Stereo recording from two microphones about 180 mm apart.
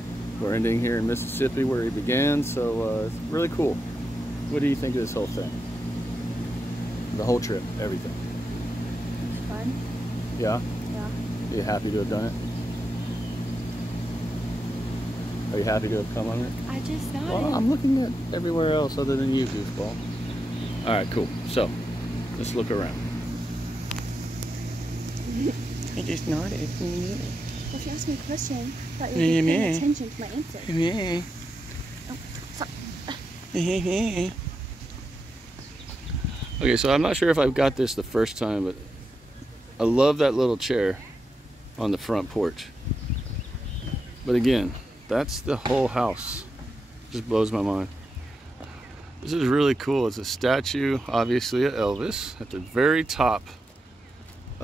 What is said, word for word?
We're ending here in Mississippi where he began, so uh, it's really cool. What do you think of this whole thing? The whole trip, everything? Fun. Yeah? Yeah. Are you happy to have done it? Are you happy to have come on it? I just noticed. Well, I'm looking at everywhere else other than you, goofball. All right, cool. So, let's look around. I just nodded. Well, if you ask me a question, I thought you were paying attention to my answer. Oh, sorry. Okay, so I'm not sure if I've got this the first time, but I love that little chair on the front porch. But again, that's the whole house. Just blows my mind. This is really cool. It's a statue, obviously, of Elvis at the very top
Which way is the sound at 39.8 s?
5° right (ahead or behind).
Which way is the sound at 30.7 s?
25° left (ahead or behind).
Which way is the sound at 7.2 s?
20° left (ahead or behind).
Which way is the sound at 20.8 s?
30° left (ahead or behind).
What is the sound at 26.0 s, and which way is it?
Speech, 5° left (ahead or behind).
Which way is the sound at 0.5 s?
15° left (ahead or behind).